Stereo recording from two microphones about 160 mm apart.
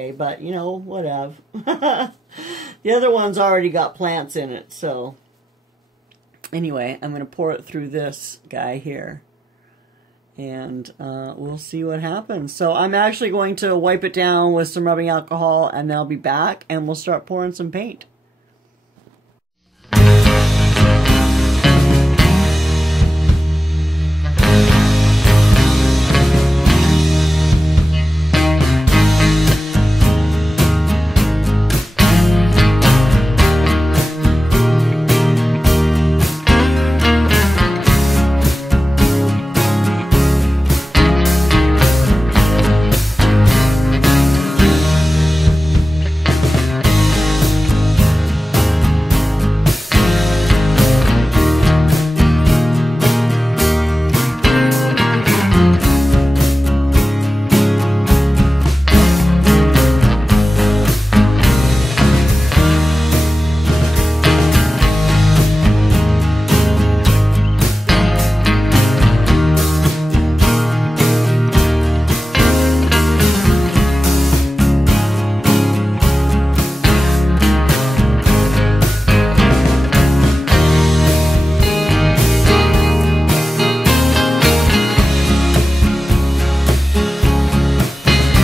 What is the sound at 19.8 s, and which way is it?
Music, centre (ahead or behind).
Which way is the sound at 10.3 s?
65° right (ahead or behind).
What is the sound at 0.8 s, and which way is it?
Speech, 50° right (ahead or behind).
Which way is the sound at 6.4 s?
65° right (ahead or behind).